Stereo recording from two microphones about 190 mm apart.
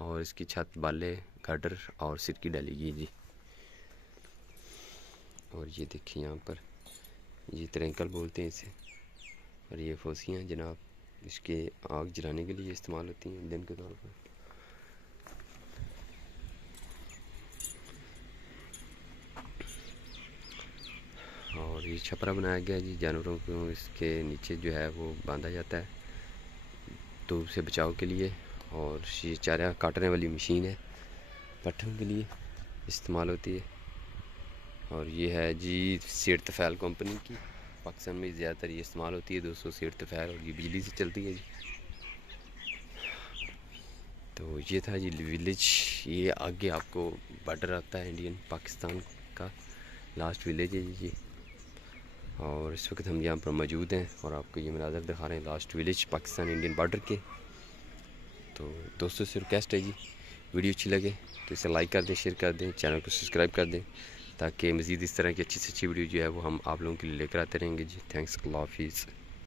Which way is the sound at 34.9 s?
5° right (ahead or behind).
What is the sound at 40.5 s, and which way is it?
Speech, 15° right (ahead or behind).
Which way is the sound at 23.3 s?
Centre (ahead or behind).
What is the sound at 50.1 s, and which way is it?
Speech, 10° right (ahead or behind).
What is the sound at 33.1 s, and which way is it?
Speech, 10° right (ahead or behind).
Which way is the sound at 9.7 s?
5° right (ahead or behind).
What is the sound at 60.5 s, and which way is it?
Speech, 5° right (ahead or behind).